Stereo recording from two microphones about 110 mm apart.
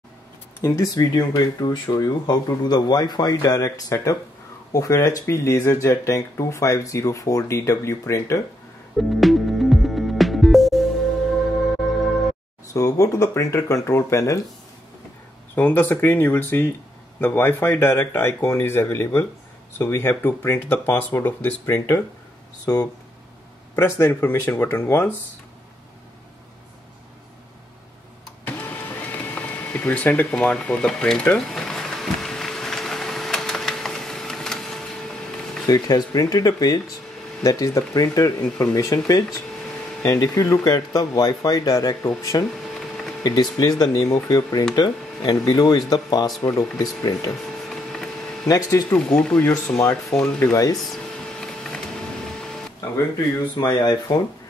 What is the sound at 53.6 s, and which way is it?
Speech, 35° left (ahead or behind).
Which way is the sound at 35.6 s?
35° left (ahead or behind).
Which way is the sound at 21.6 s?
25° left (ahead or behind).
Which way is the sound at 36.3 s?
35° left (ahead or behind).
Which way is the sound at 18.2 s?
25° left (ahead or behind).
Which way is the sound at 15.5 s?
20° left (ahead or behind).